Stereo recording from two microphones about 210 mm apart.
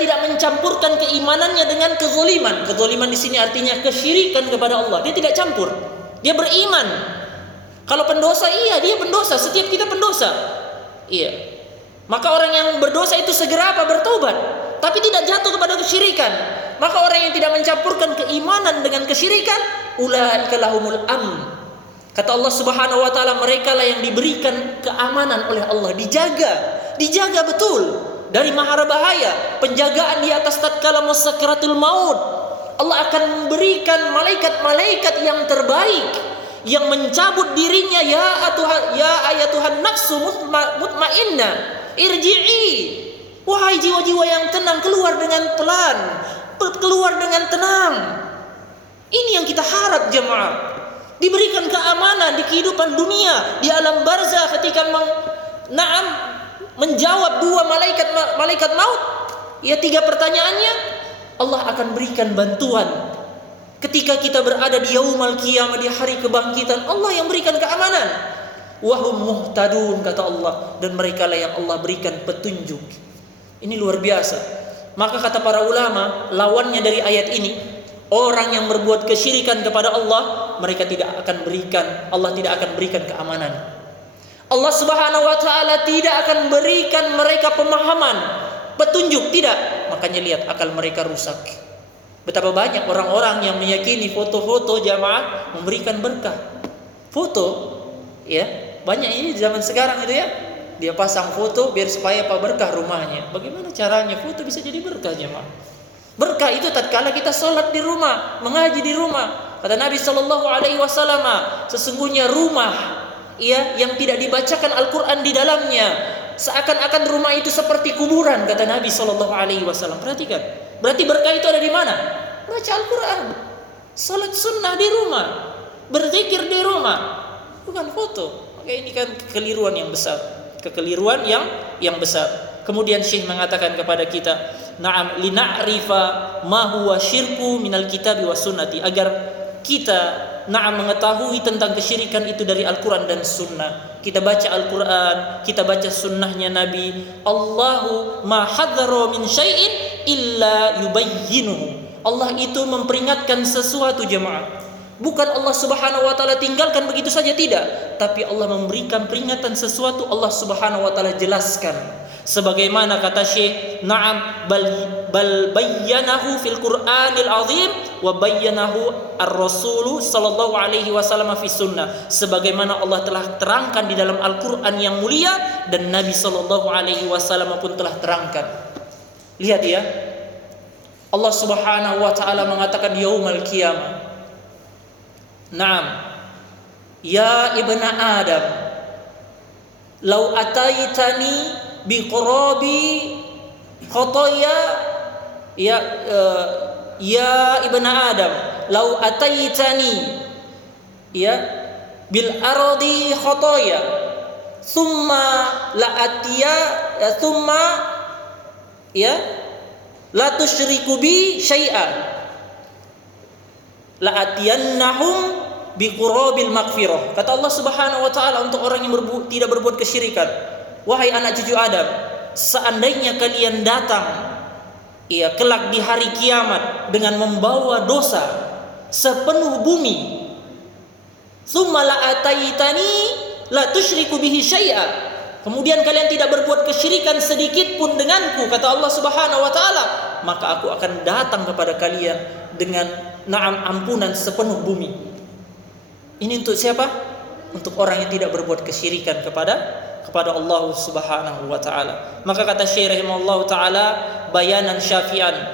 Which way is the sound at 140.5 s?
20° left (ahead or behind).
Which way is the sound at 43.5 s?
15° left (ahead or behind).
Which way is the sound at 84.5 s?
10° left (ahead or behind).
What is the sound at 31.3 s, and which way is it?
A woman's voice, 25° left (ahead or behind).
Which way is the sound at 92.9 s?
15° left (ahead or behind).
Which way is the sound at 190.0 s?
15° left (ahead or behind).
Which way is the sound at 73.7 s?
15° left (ahead or behind).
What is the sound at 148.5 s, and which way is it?
A man's voice, 20° left (ahead or behind).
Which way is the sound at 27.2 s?
10° left (ahead or behind).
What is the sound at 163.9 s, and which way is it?
A man's voice, 20° left (ahead or behind).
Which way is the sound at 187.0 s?
15° left (ahead or behind).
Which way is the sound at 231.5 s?
20° left (ahead or behind).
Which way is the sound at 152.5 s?
20° left (ahead or behind).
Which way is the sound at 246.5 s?
15° left (ahead or behind).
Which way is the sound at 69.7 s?
15° left (ahead or behind).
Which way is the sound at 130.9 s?
15° left (ahead or behind).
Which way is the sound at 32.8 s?
15° left (ahead or behind).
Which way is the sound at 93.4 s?
15° left (ahead or behind).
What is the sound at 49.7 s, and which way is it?
A man's voice, 10° left (ahead or behind).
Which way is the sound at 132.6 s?
20° left (ahead or behind).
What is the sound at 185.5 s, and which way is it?
Speech, 15° left (ahead or behind).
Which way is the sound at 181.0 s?
15° left (ahead or behind).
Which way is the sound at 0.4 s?
20° left (ahead or behind).